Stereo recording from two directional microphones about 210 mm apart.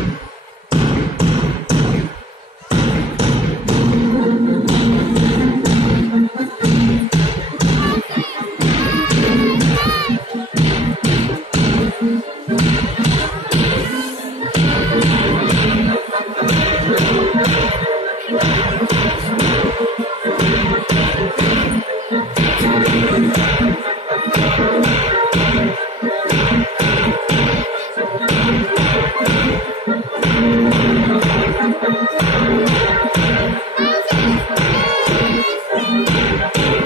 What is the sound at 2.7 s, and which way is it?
Music, 25° right (ahead or behind).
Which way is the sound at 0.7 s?
25° right (ahead or behind).